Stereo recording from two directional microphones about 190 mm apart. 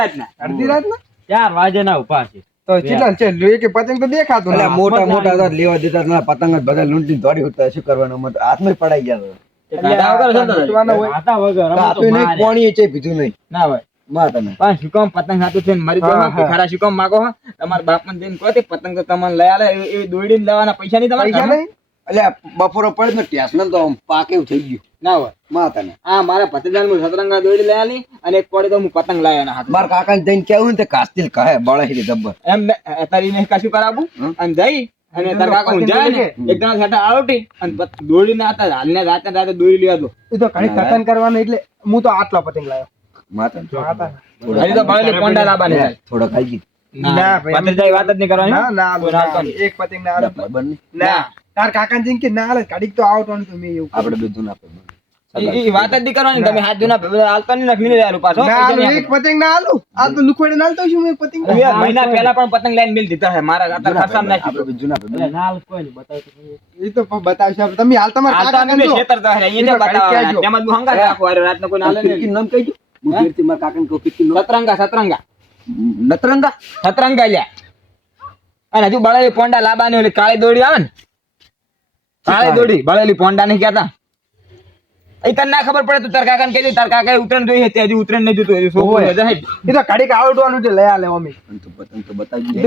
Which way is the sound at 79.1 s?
25° right (ahead or behind).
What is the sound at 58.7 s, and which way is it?
Speech, 25° right (ahead or behind).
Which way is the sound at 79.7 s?
35° right (ahead or behind).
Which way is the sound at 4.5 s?
40° right (ahead or behind).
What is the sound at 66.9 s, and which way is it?
Speech, 20° right (ahead or behind).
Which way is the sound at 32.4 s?
15° right (ahead or behind).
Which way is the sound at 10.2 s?
25° right (ahead or behind).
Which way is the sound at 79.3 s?
Centre (ahead or behind).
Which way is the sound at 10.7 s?
5° right (ahead or behind).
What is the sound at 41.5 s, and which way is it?
A man's voice, 20° right (ahead or behind).